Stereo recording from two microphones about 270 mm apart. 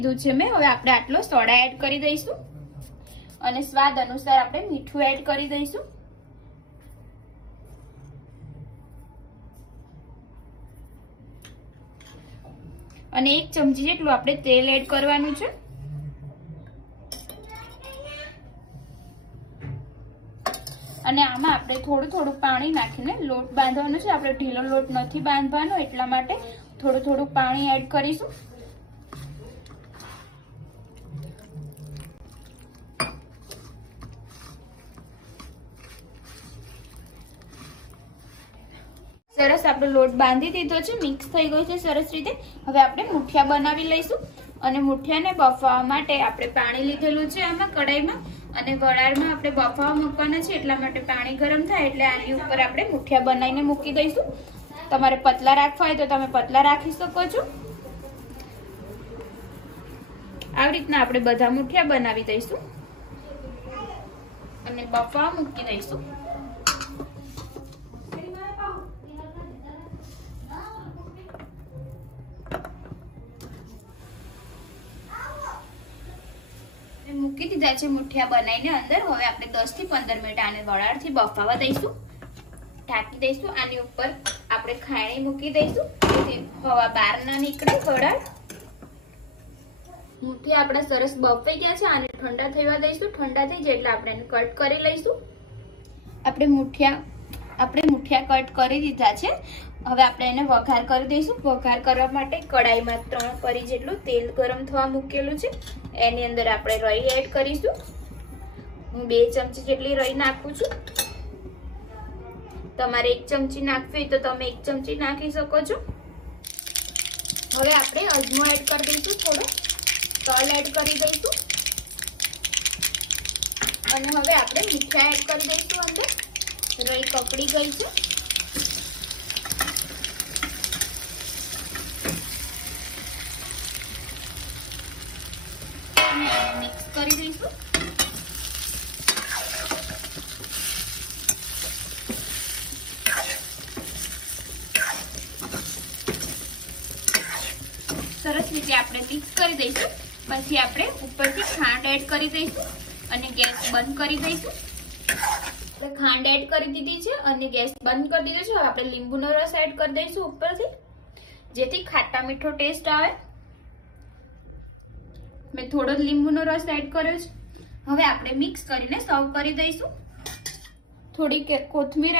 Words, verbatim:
દૂધ છે મેં. હવે આપણે આટલો સોડા એડ કરી દઈશું અને સ્વાદ અનુસાર આપણે મીઠું એડ કરી દઈશું. અને એક ચમચી જેટલું આપણે તેલ એડ કરવાનું છે. અને આમાં આપણે થોડું થોડું પાણી નાખીને લોટ બાંધવાનો છે. આપણે ઢીલો લોટ નથી બાંધવાનો, એટલા માટે થોડું થોડું પાણી એડ કરીશું. સરસ આપણે લોટ બાંધી દીધો છે, મિક્સ થઈ ગયો છે સરસ રીતે. હવે આપણે મુઠિયા બનાવી લઈશું. અને મુઠિયાને બફાવવા માટે આપણે પાણી લીધેલું છે આમાં કડાઈમાં, અને વરાળમાં આપણે બફાવા મૂકવાના છે. એટલા માટે પાણી ગરમ થાય એટલે આની ઉપર આપણે મુઠિયા બનાવીને મૂકી દઈશું. તમારે પતલા રાખવા હોય તો તમે પતલા રાખી શકો છો. આવી રીતના આપણે બધા મુઠિયા બનાવી દઈશું અને બફાવા મૂકી દઈશું. મૂકી દીધા છે મુઠિયા બનાવીને અંદર. હવે આપણે દસ થી પંદર મિનિટ આને વરાળથી બફાવા દઈશું. ઢાંકી દઈશું. આની ઉપર આપણે ખાયણી મૂકી દઈશું જેથી હવા બહાર ના નીકળે વરાળ. મુઠિયા આપણા સરસ બફાઈ ગયા છે. આને ઠંડા થવા દઈશું. ઠંડા થઈ જાય એટલે આપણે એને કટ કરી લઈશું. આપણે મુઠિયા આપણે મુઠિયા કટ કરી દીધા છે. હવે આપણે એને વઘાર કરી દઈશું. વઘાર કરવા માટે કડાઈમાં ત્રણ કરી જેટલું તેલ ગરમ થવા મૂકેલું છે. એની અંદર આપણે રાઈ એડ કરીશું. હું બે ચમચી જેટલી રાઈ નાખું છું. તમારે એક ચમચી નાખવી હોય તો તમે એક ચમચી નાખી શકો છો. હવે આપણે અજમો એડ કરી દઈશું. થોડો તલ એડ કરી દઈશું અને હવે આપણે મીઠા એડ કરી દઈશું અંદર. રાઈ કકડી ગઈ છે. મિક્સ કરી દઈશું. સરસ રીતે આપણે મિક્સ કરી દઈશું. પછી આપણે ઉપરથી ખાંડ એડ કરી દઈશું અને ગેસ બંધ કરી દઈશું. આપણે ખાંડ એડ કરી દીધી છે અને ગેસ બંધ કરી દીધો છે. હવે આપણે લીંબુનો રસ એડ કરી દઈશું ઉપરથી જેથી ખાટા મીઠો ટેસ્ટ આવે. મેં થોડો લીંબુનો રસ એડ કર્યો છે. હવે આપણે મિક્સ કરીને સર્વ કરી દઈશું. થોડી કોથમીર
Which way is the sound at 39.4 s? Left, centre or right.
Left.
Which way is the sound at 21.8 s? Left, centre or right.
Centre.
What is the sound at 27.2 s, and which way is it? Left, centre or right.
A woman's voice, centre.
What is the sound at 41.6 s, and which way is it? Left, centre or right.
A woman's voice, centre.